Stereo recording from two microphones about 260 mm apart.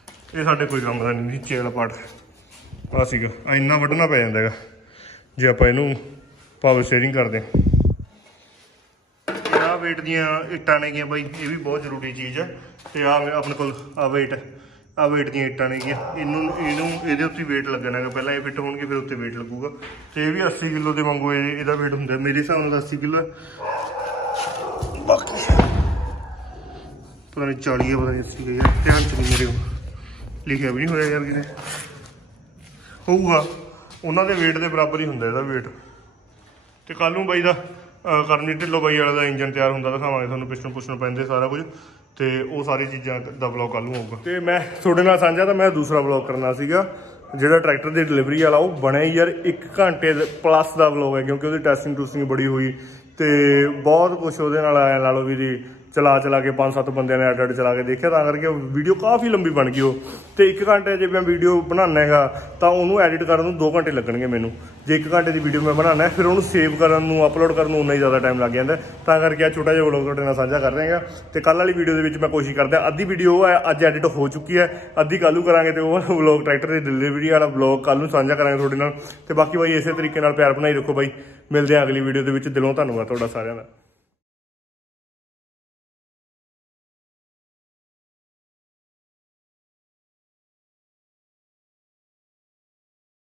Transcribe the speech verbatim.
ਇਹ ਸਾਡੇ ਕੋਈ ਕੰਮ ਦਾ ਨਹੀਂ ਨੀਚੇ ਵਾਲਾ ਪਾਰਟ ਆ ਸੀਗਾ ਇੰਨਾ ਵੱਢਣਾ ਪੈ ਜਾਂਦਾ ਹੈਗਾ ਜੇ ਆਪਾਂ ਇਹਨੂੰ ਪਾਵਰ ਸਟੀਅਰਿੰਗ ਕਰਦੇ ਹਾਂ। ਆਹ ਵੇਟ ਦੀਆਂ ਇੱਟਾਂ ਨੇਗੀਆਂ ਬਾਈ, ਇਹ ਵੀ ਬਹੁਤ ਜ਼ਰੂਰੀ ਚੀਜ਼ ਹੈ। ਅਤੇ ਆਹ ਆਪਣੇ ਕੋਲ ਆਹ ਵੇਟ ਆਹ ਵੇਟ ਦੀਆਂ ਇੱਟਾਂ ਨੇਗੀਆਂ, ਇਹਨੂੰ ਇਹਨੂੰ ਇਹਦੇ ਉੱਤੇ ਵੇਟ ਲੱਗਣਾ ਹੈਗਾ, ਪਹਿਲਾਂ ਇਹ ਫਿੱਟ ਹੋਣਗੇ ਫਿਰ ਉੱਤੇ ਵੇਟ ਲੱਗੂਗਾ। ਅਤੇ ਇਹ ਵੀ ਅੱਸੀ ਕਿੱਲੋ ਦੇ ਵਾਂਗੂ ਇਹ ਇਹਦਾ ਵੇਟ ਹੁੰਦਾ, ਮੇਰੇ ਹਿਸਾਬ ਨਾਲ ਅੱਸੀ ਕਿੱਲੋ ਹੈ, ਬਾਕੀ ਪਤਾ ਨਹੀਂ ਚਾਲੀ ਹੈ, ਪਤਾ ਨਹੀਂ ਅੱਸੀ ਗਈ ਹੈ, ਧਿਆਨ 'ਚ ਨਹੀਂ ਮੇਰੇ ਕੋਲ ਲਿਖਿਆ ਵੀ ਨਹੀਂ ਹੋਇਆ ਯਾਰ ਕਿਤੇ ਹੋਊਗਾ। ਉਹਨਾਂ ਦੇ ਵੇਟ ਦੇ ਬਰਾਬਰ ਹੀ ਹੁੰਦਾ ਇਹਦਾ ਵੇਟ। ਅਤੇ ਕੱਲ੍ਹ ਨੂੰ ਬਾਈ ਦਾ ਕਰਨੀ ਢਿੱਲੋਂ ਬਾਈ ਵਾਲਾ ਦਾ ਇੰਜਨ ਤਿਆਰ ਹੁੰਦਾ ਦਿਖਾਵਾਂਗੇ ਤੁਹਾਨੂੰ, ਪਿਸਟਨ ਪੁਸਟਨ ਪੈਂਦੇ ਸਾਰਾ ਕੁਝ, ਅਤੇ ਉਹ ਸਾਰੀ ਚੀਜ਼ਾਂ ਦਾ ਬਲੌਗ ਕੱਲ੍ਹ ਨੂੰ ਆਊਗਾ। ਅਤੇ ਮੈਂ ਤੁਹਾਡੇ ਨਾਲ ਸਾਂਝਾ ਤਾਂ ਮੈਂ ਦੂਸਰਾ ਬਲੌਗ ਕਰਨਾ ਸੀਗਾ ਜਿਹੜਾ ਟਰੈਕਟਰ ਦੀ ਡਿਲੀਵਰੀ ਵਾਲਾ, ਉਹ ਬਣਿਆ ਯਾਰ ਇੱਕ ਘੰਟੇ ਪਲੱਸ ਦਾ ਬਲੌਗ ਹੈ, ਕਿਉਂਕਿ ਉਹਦੀ ਟੈਸਟਿੰਗ ਟੂਸਟਿੰਗ ਬੜੀ ਹੋਈ ਅਤੇ ਬਹੁਤ ਕੁਛ ਉਹਦੇ ਨਾਲ ਆਇਆ ਲਾ ਲਓ ਵੀ ਦੀ ਚਲਾ ਚਲਾ ਕੇ ਪੰਜ ਸੱਤ ਬੰਦਿਆਂ ਨੇ ਅੱਡ ਅੱਡ ਚਲਾ ਕੇ ਦੇਖਿਆ, ਤਾਂ ਕਰਕੇ ਵੀਡੀਓ ਕਾਫੀ ਲੰਬੀ ਬਣ ਗਈ ਉਹ। ਅਤੇ ਇੱਕ ਘੰਟੇ ਜੇ ਮੈਂ ਵੀਡੀਓ ਬਣਾਉਣਾ ਹੈਗਾ ਤਾਂ ਉਹਨੂੰ ਐਡਿਟ ਕਰਨ ਨੂੰ ਦੋ ਘੰਟੇ ਲੱਗਣਗੇ ਮੈਨੂੰ, ਜੇ ਇੱਕ ਘੰਟੇ ਦੀ ਵੀਡੀਓ ਮੈਂ ਬਣਾਉਣਾ ਫਿਰ ਉਹਨੂੰ ਸੇਵ ਕਰਨ ਨੂੰ ਅਪਲੋਡ ਕਰਨ ਨੂੰ ਉਨਾ ਹੀ ਜ਼ਿਆਦਾ ਟਾਈਮ ਲੱਗ ਜਾਂਦਾ, ਤਾਂ ਕਰਕੇ ਆ ਛੋਟਾ ਜਿਹਾ ਵਲੋਗ ਤੁਹਾਡੇ ਨਾਲ ਸਾਂਝਾ ਕਰ ਰਹੇ ਹੈਗਾ। ਅਤੇ ਕੱਲ੍ਹ ਵਾਲੀ ਵੀਡੀਓ ਦੇ ਵਿੱਚ ਮੈਂ ਕੋਸ਼ਿਸ਼ ਕਰਦਾ, ਅੱਧੀ ਵੀਡੀਓ ਉਹ ਹੈ ਅੱਜ ਐਡਿਟ ਹੋ ਚੁੱਕੀ ਹੈ, ਅੱਧੀ ਕੱਲ੍ਹ ਨੂੰ ਕਰਾਂਗੇ, ਅਤੇ ਉਹ ਵਲੋਗ ਟਰੈਕਟਰ ਦੀ ਡਿਲੀਵਰੀ ਵਾਲਾ ਵਲੋਗ ਕੱਲ੍ਹ ਨੂੰ ਸਾਂਝਾ ਕਰਾਂਗੇ ਤੁਹਾਡੇ ਨਾਲ। ਅਤੇ ਬਾਕੀ ਬਾਈ ਇਸੇ ਤਰੀਕੇ ਨਾਲ ਪਿਆਰ ਬਣਾਈ ਰੱਖੋ ਬਾਈ, ਮਿਲਦੇ ਹਾਂ ਅਗਲੀ ਵੀਡੀਓ ਦੇ ਵਿੱਚ। ਦਿਲੋਂ ਧੰਨਵਾਦ ਤੁਹਾਡਾ ਸਾਰਿਆਂ ਦਾ।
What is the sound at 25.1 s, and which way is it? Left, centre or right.
Music, centre.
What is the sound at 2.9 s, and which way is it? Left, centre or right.
A man's voice, left.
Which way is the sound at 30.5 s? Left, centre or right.
Centre.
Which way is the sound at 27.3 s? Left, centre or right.
Centre.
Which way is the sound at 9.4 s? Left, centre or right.
Centre.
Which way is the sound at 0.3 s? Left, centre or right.
Centre.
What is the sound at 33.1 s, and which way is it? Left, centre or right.
A man's voice, centre.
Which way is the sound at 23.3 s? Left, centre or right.
Centre.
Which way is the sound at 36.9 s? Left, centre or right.
Centre.